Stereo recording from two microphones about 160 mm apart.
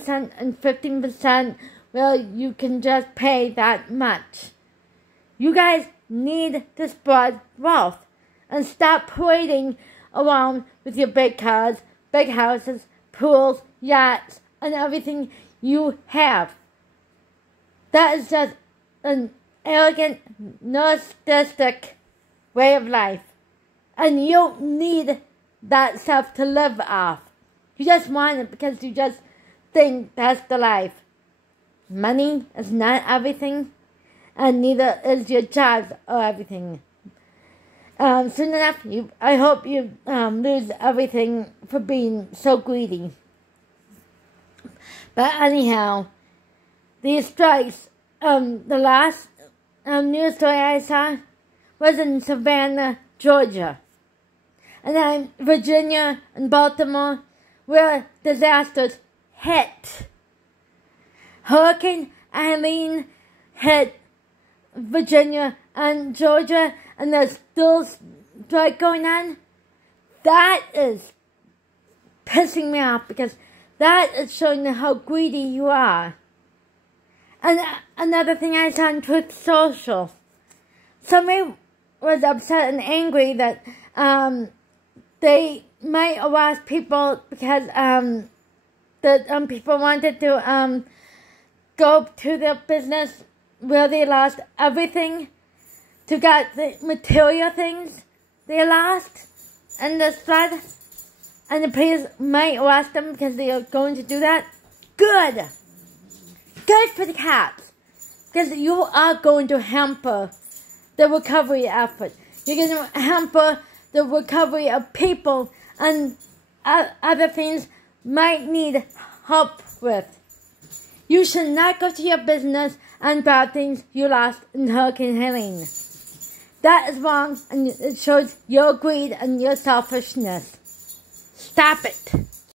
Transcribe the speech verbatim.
percent and fifteen percent, well, you can just pay that much. You guys need to spread wealth and stop parading around with your big cars, big houses, pools, yachts, and everything you have. That is just an arrogant, narcissistic way of life. And you don't need that stuff to live off. You just want it because you just think that's the life. Money is not everything, and neither is your jobs or everything. Um, soon enough, you, I hope you um, lose everything for being so greedy. But anyhow, these strikes, um, the last um, news story I saw was in Savannah, Georgia. And then Virginia and Baltimore, where disasters hit. Hurricane Eileen hit Virginia and Georgia, and there's still strike going on. That is pissing me off, because that is showing how greedy you are. And another thing I saw on Truth Social, somebody was upset and angry that um, they might arrest people because um, that um, people wanted to um, go to their business where they lost everything to get the material things they lost in this flood, and the police might arrest them because they are going to do that. Good! Good for the cops, because you are going to hamper the recovery effort. You're going to hamper the recovery of people, and other things might need help with. You should not go to your business and grab things you lost in Hurricane Helene. That is wrong, and it shows your greed and your selfishness. Stop it.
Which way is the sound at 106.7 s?
20° left (ahead or behind).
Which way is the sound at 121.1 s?
20° left (ahead or behind).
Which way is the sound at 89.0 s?
10° left (ahead or behind).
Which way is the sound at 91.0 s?
Centre (ahead or behind).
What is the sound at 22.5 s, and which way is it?
A woman's voice, 10° left (ahead or behind).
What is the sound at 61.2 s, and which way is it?
A woman's voice, 10° left (ahead or behind).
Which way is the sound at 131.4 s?
5° left (ahead or behind).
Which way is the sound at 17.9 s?
15° left (ahead or behind).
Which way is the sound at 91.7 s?
10° left (ahead or behind).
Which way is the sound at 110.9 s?
20° left (ahead or behind).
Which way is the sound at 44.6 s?
5° left (ahead or behind).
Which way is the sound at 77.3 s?
10° left (ahead or behind).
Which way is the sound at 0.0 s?
15° left (ahead or behind).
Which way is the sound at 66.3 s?
10° left (ahead or behind).